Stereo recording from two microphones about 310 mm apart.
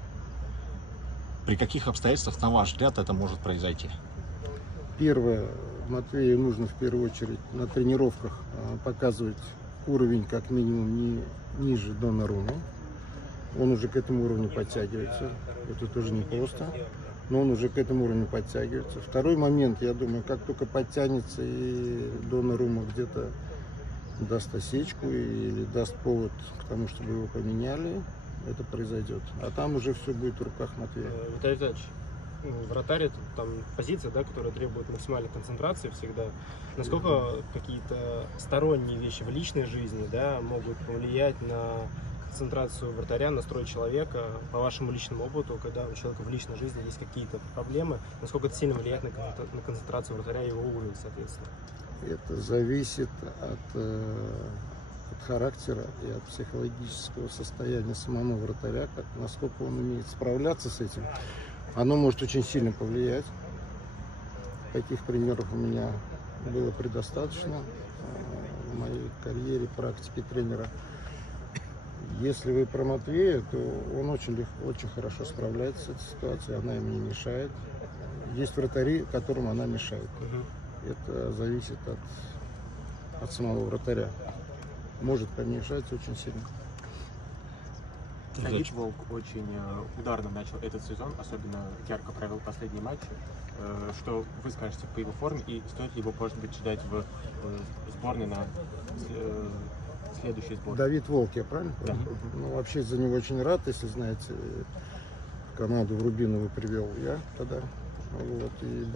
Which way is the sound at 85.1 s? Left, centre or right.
Centre.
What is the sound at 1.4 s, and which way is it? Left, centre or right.
Speech, centre.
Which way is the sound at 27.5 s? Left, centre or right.
Centre.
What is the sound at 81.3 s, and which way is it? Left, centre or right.
Speech, centre.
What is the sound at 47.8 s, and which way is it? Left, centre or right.
Speech, left.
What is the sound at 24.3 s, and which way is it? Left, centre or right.
Speech, centre.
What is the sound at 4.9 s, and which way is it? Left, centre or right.
Speech, centre.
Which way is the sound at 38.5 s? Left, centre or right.
Left.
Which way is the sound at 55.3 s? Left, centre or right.
Centre.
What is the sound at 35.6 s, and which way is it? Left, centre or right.
Speech, left.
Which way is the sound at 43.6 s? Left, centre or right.
Left.